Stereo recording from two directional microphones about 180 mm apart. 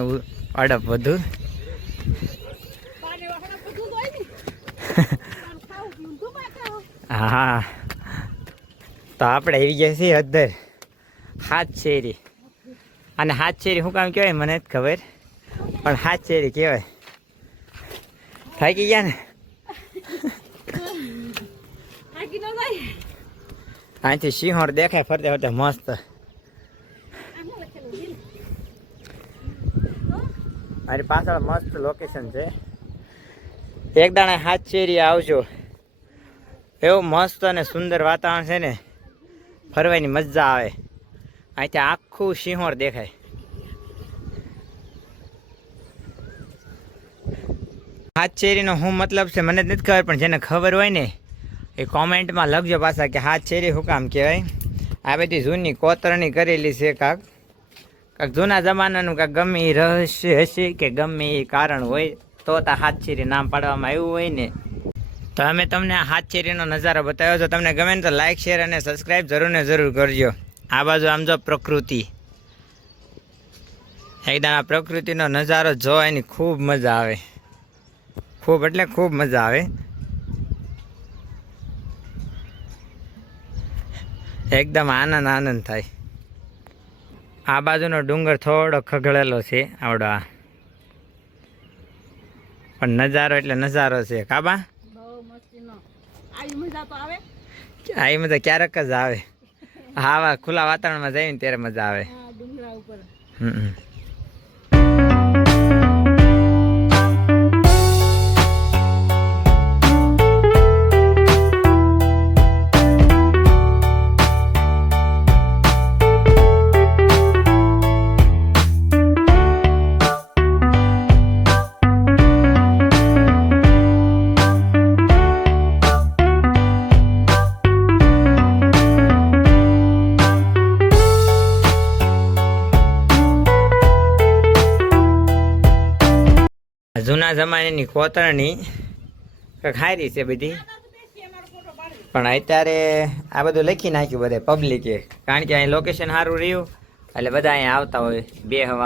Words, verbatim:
અડપ વધુ હા તો આપણે આવી ગયા છીએ અધર હાથ શેરી અને હાથ શેરી શું કામ કહેવાય મને જ ખબર પણ હાથ શેરી કહેવાય થાકી ગયા ને અહીંથી સિંહોર દેખાય ફરતે ફરતે મસ્ત મારી પાછળ મસ્ત લોકેશન છે એક દાણા હાથ શેરી આવજો એવું મસ્ત અને સુંદર વાતાવરણ છે ને ફરવાની મજા આવે અહીંથી આખું સિંહોર દેખાય હાથ શેરીનો શું મતલબ છે મને નથી ખબર પણ જેને ખબર હોય ને એ કોમેન્ટમાં લખજો પાછા કે હાથ શેરી શું કામ કહેવાય આ બધી જૂની કોતરણી કરેલી છે કાંક કાંક જૂના જમાનાનું કાંક ગમે એ રહસ્ય હશે કે ગમે એ કારણ હોય તો આ હાથ શેરી નામ પાડવામાં આવ્યું હોય ને તો અમે તમને આ હાથ શેરીનો નજારો બતાવ્યો તો તમને ગમે ને તો લાઇક શેર અને સબસ્ક્રાઈબ જરૂર ને જરૂર કરજો આ બાજુ આમ જો પ્રકૃતિ એકદમ આ પ્રકૃતિનો નજારો જોવાની ખૂબ મજા આવે ખૂબ એટલે ખૂબ મજા આવે એકદમ આનંદ આનંદ થાય આ બાજુનો ડુંગર થોડો ખગડેલો છે આવડો આ પણ નજારો એટલે નજારો છે કાબા આવી મજા ક્યારેક જ આવે હા ખુલ્લા વાતાવરણમાં જઈને ત્યારે મજા આવે હમ જૂના જમાનાની કોતરણી ખાયરી છે બધી પણ અત્યારે આ બધું લખી નાખ્યું બધે પબ્લિકે કારણ કે અહીં લોકેશન સારું રહ્યું એટલે બધા અહીંયા આવતા હોય બે હવા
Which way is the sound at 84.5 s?
10° left (ahead or behind).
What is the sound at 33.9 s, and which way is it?
Speech, 10° left (ahead or behind).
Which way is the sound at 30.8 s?
20° left (ahead or behind).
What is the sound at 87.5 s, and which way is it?
A man's voice, centre (ahead or behind).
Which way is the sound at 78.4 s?
5° right (ahead or behind).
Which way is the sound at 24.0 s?
25° left (ahead or behind).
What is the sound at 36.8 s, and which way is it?
Speech, centre (ahead or behind).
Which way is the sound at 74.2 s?
Centre (ahead or behind).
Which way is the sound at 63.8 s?
Centre (ahead or behind).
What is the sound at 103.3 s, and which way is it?
Speech, 10° left (ahead or behind).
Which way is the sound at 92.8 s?
Centre (ahead or behind).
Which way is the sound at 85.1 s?
5° left (ahead or behind).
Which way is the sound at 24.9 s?
45° left (ahead or behind).